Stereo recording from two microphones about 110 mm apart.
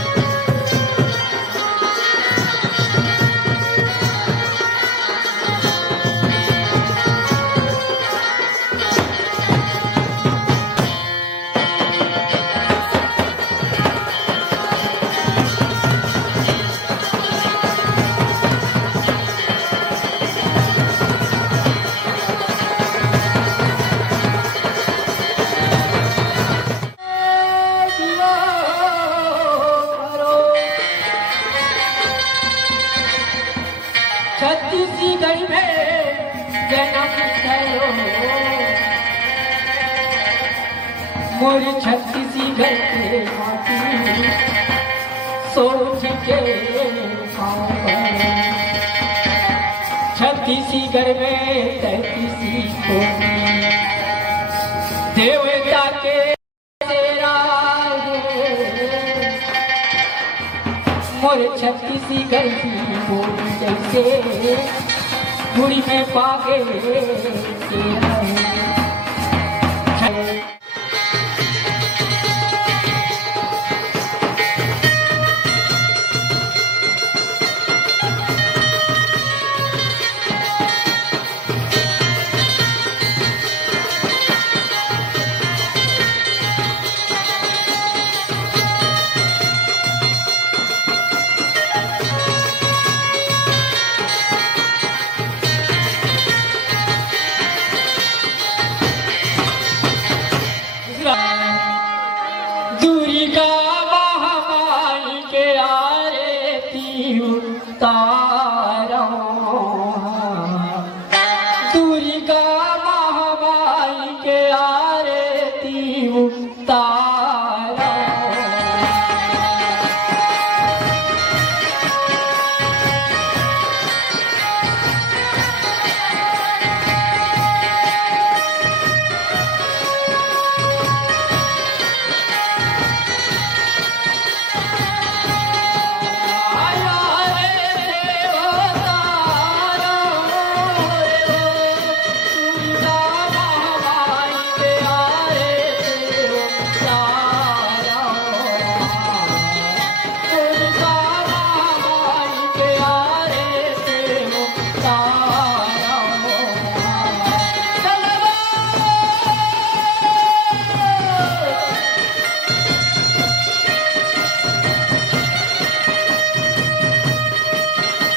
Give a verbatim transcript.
छत्तीसगढ़ में जन्म थयो मोर छत्तीसगढ़ के माटी सोच के पाँव छत्तीसगढ़ में तैतीसी कोटी देवता के मोर छत्तीसगढ़ की बोली जैसे गुड़ी में पागे दुर्गा महामाई के आरती उतारो दुर्गा महामाई के आरती उतारो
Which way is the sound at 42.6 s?
15° right (ahead or behind).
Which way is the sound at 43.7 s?
15° right (ahead or behind).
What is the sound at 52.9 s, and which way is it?
Music, 15° right (ahead or behind).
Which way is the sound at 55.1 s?
15° right (ahead or behind).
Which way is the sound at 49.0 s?
15° right (ahead or behind).